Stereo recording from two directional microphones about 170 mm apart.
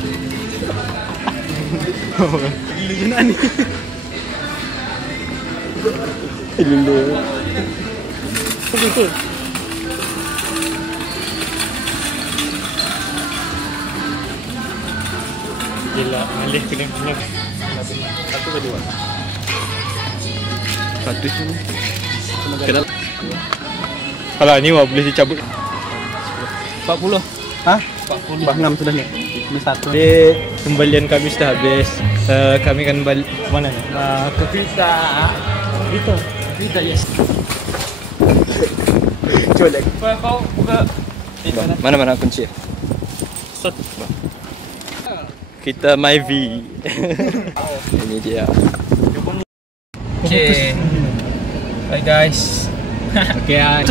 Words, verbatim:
Lucu nih. Lucu. Lucu. Gila, alih kena-kena. Satu ke dua? Satu sini. Kenapa? Kalau ini wah boleh dicabut. empat puluh. Hah? empat puluh. empat puluh enam sudah nih. Ini satu. Jadi kembalian kami sudah habis. Uh, kami akan balik ke mana nih? Uh, ke Vita. Vita. Vita yes. Coba lagi. Kau buka. Mana mana kunci? Set. Kita my V. Ini dia. Okay. Bye guys. Okay.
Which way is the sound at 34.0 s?
15° left (ahead or behind).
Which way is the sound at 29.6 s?
20° left (ahead or behind).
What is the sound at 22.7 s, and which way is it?
Speech, 50° left (ahead or behind).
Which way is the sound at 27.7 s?
20° left (ahead or behind).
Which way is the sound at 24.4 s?
5° right (ahead or behind).